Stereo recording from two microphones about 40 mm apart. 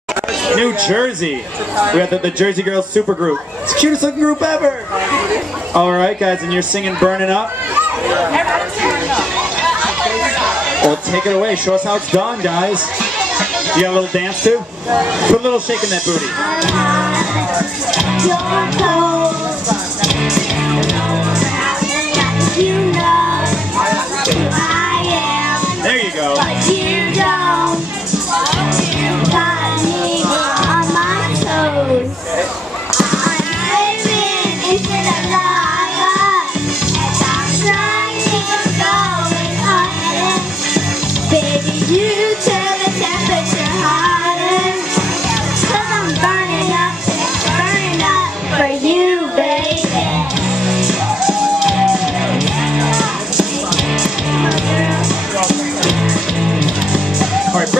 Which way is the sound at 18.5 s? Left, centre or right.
Centre.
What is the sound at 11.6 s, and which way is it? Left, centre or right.
Speech, right.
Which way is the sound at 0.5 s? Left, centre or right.
Right.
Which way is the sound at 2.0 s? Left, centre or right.
Centre.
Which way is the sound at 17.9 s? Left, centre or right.
Centre.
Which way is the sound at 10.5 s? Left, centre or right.
Centre.